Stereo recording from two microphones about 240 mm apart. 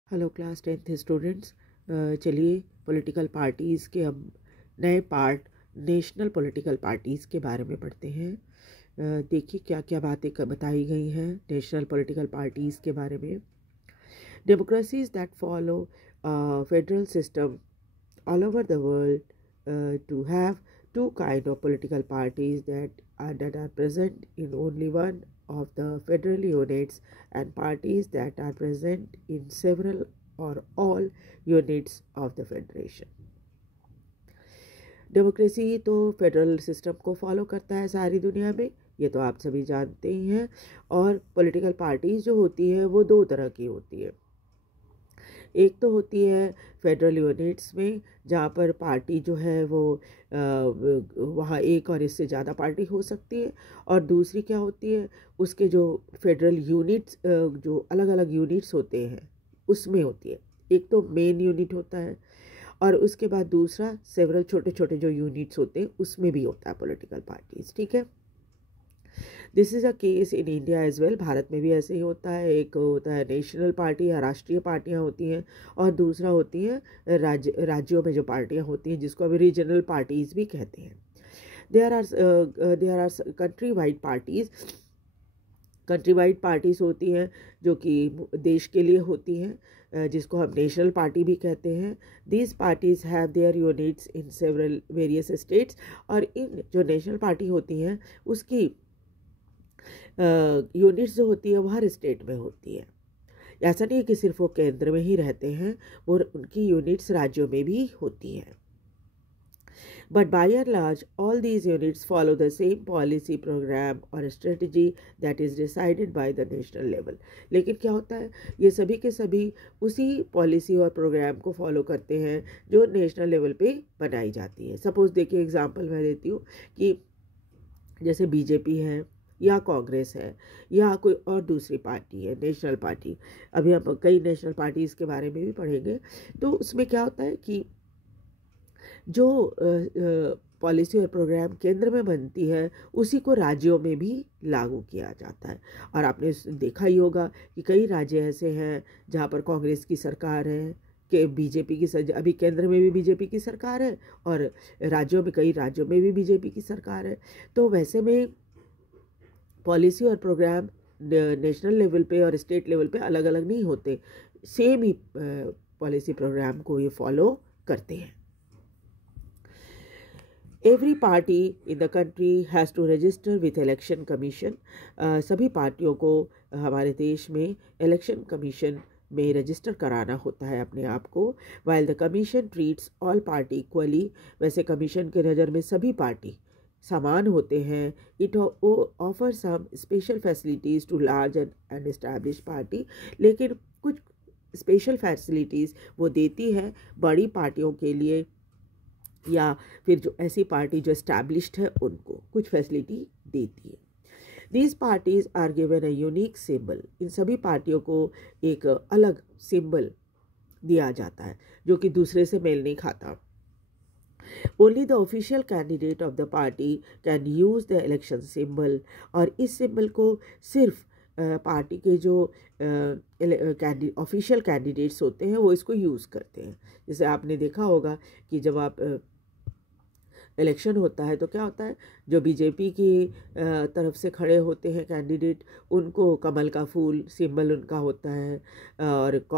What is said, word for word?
Hello class tenth students, चलिए political parties के अब नए पार्ट नेशनल पॉलिटिकल पार्टीज़ के बारे में पढ़ते हैं। देखिए क्या क्या बातें बताई गई हैं नेशनल पॉलिटिकल पार्टीज़ के बारे में। Democracies that follow federal system all over the world to have two kind of political parties that are, that are present in only one of the federal units, and parties that are present in several or all units of the federation. Democracy तो federal system को follow करता है सारी दुनिया में, ये तो आप सभी जानते ही हैं। और पॉलिटिकल पार्टीज़ जो होती है वो दो तरह की होती है। एक तो होती है फेडरल यूनिट्स में, जहाँ पर पार्टी जो है वो आ, वहाँ एक और इससे ज़्यादा पार्टी हो सकती है। और दूसरी क्या होती है, उसके जो फेडरल यूनिट्स जो अलग अलग यूनिट्स होते हैं उसमें होती है। एक तो मेन यूनिट होता है और उसके बाद दूसरा सेवरल छोटे छोटे जो यूनिट्स होते हैं उसमें भी होता है पॉलिटिकल पार्टीज़। ठीक है, this is a case in India as well. Bharat में भी ऐसे ही होता है। एक होता है नेशनल पार्टी या राष्ट्रीय पार्टियां होती हैं, और दूसरा होती हैं राज्य राज्यों में जो पार्टियां होती हैं जिसको अभी रीजनल पार्टीज़ भी कहते हैं। There are there our country wide parties. Country wide parties होती हैं जो कि देश के लिए होती हैं, जिसको हम नेशनल पार्टी भी कहते हैं। These parties have their units in several various states. और इन जो नेशनल पार्टी होती हैं उसकी यूनिट्स uh, जो होती है वो हर स्टेट में होती है। ऐसा नहीं है कि सिर्फ वो केंद्र में ही रहते हैं, वो उनकी यूनिट्स राज्यों में भी होती हैं। But by and large all these units follow the same policy programme और strategy that is decided by the national level. लेकिन क्या होता है, ये सभी के सभी उसी पॉलिसी और प्रोग्राम को फॉलो करते हैं जो नेशनल लेवल पे बनाई जाती है। सपोज़ देखिए, एग्जांपल मैं देती हूँ कि जैसे बीजेपी है या कांग्रेस है या कोई और दूसरी पार्टी है, नेशनल पार्टी। अभी हम कई नेशनल पार्टीज़ के बारे में भी पढ़ेंगे। तो उसमें क्या होता है कि जो पॉलिसी और प्रोग्राम केंद्र में बनती है उसी को राज्यों में भी लागू किया जाता है। और आपने देखा ही होगा कि कई राज्य ऐसे हैं जहाँ पर कांग्रेस की सरकार है, कि बीजेपी की सर अभी केंद्र में भी बीजेपी की सरकार है और राज्यों में कई राज्यों में भी बीजेपी की सरकार है। तो वैसे में पॉलिसी और प्रोग्राम नेशनल लेवल पे और स्टेट लेवल पे अलग अलग नहीं होते, सेम ही पॉलिसी प्रोग्राम को ये फॉलो करते हैं। Every party in the country has to register with election commission. सभी पार्टियों को हमारे देश में इलेक्शन कमीशन में रजिस्टर कराना होता है अपने आप को। While the commission treats all party equally. वैसे कमीशन के नज़र में सभी पार्टी समान होते हैं। It offer some special facilities to large and establish party. लेकिन कुछ स्पेशल फैसिलिटीज़ वो देती है बड़ी पार्टियों के लिए या फिर जो ऐसी पार्टी जो एस्टैब्लिश्ड है उनको कुछ फैसिलिटी देती है। These parties are given a unique symbol. इन सभी पार्टियों को एक अलग सिंबल दिया जाता है जो कि दूसरे से मेल नहीं खाता। Only the official candidate of the party can use the election symbol। और इस सिंबल को सिर्फ पार्टी के जो ऑफिशियल कैंडिडेट्स होते हैं वो इसको यूज़ करते हैं। जैसे आपने देखा होगा कि जब आप इलेक्शन होता है तो क्या होता है, जो बीजेपी की तरफ से खड़े होते हैं कैंडिडेट उनको कमल का फूल सिंबल उनका होता है, और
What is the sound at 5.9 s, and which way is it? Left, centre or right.
Speech, right.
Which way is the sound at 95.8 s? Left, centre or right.
Right.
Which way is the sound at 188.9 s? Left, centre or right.
Right.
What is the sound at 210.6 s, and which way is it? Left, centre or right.
Speech, right.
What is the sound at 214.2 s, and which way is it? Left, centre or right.
Speech, right.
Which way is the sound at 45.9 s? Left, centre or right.
Right.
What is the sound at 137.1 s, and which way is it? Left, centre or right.
Speech, right.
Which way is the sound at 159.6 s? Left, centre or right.
Right.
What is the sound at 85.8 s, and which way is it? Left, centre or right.
Speech, right.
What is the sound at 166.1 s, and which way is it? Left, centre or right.
Speech, right.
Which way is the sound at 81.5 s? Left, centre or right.
Right.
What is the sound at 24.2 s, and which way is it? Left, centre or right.
Speech, right.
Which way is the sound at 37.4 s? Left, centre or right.
Right.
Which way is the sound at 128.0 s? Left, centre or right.
Right.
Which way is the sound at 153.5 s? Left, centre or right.
Right.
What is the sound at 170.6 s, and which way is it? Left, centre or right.
Speech, right.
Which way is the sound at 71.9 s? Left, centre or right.
Right.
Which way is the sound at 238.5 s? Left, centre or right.
Right.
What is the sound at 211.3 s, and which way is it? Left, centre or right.
Speech, right.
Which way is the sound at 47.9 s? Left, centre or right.
Right.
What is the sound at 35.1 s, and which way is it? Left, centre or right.
Speech, right.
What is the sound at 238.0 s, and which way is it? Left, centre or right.
Speech, right.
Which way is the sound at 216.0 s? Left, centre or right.
Right.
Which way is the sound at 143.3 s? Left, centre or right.
Right.